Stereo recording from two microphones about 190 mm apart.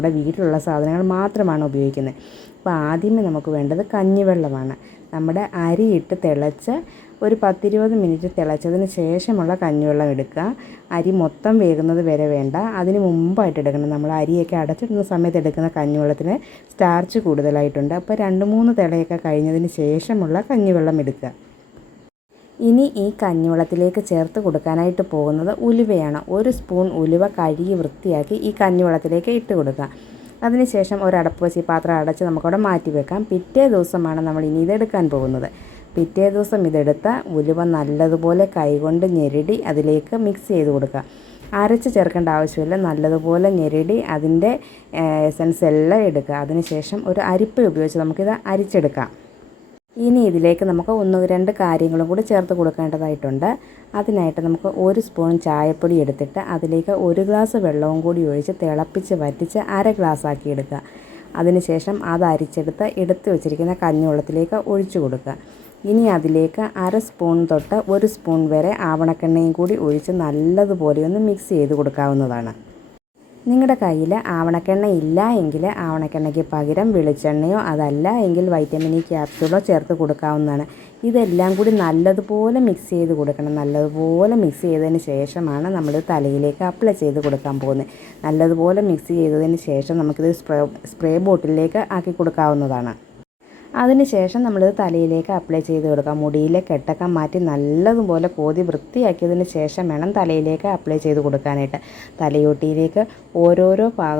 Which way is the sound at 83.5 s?
5° left (ahead or behind).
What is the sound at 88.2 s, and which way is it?
A woman's voice, 5° left (ahead or behind).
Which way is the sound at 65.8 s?
10° left (ahead or behind).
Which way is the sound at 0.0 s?
10° left (ahead or behind).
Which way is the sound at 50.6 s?
Centre (ahead or behind).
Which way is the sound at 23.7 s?
15° left (ahead or behind).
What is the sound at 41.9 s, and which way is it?
A woman's voice, 5° left (ahead or behind).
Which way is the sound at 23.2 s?
Centre (ahead or behind).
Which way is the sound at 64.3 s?
10° left (ahead or behind).